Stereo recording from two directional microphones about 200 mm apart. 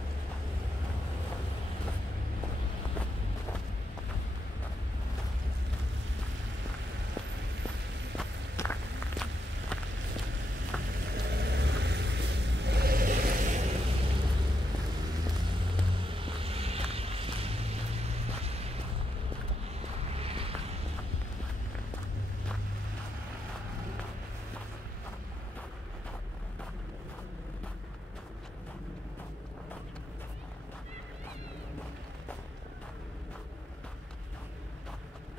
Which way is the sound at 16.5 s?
30° right (ahead or behind).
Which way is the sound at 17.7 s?
30° right (ahead or behind).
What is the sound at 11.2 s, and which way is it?
Vehicle, 55° right (ahead or behind).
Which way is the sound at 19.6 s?
30° right (ahead or behind).